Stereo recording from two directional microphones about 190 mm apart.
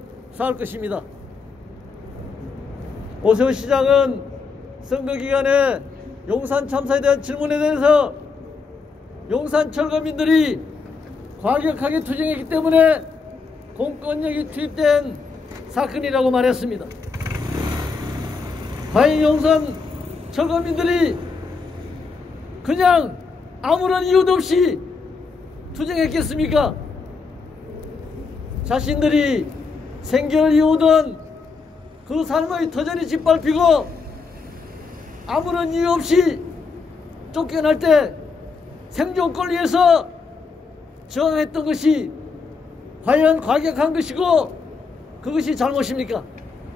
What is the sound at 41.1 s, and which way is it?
A man's voice, centre (ahead or behind).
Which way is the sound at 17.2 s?
20° right (ahead or behind).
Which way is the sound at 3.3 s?
5° right (ahead or behind).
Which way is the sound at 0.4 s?
10° right (ahead or behind).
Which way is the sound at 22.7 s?
5° right (ahead or behind).